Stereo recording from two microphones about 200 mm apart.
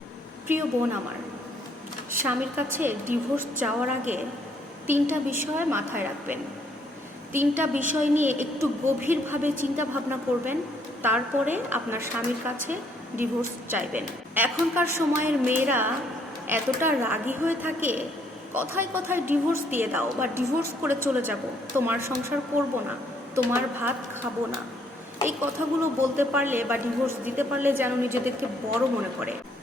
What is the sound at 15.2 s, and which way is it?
A man's voice, 10° right (ahead or behind).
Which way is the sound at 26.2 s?
10° right (ahead or behind).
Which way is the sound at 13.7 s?
10° right (ahead or behind).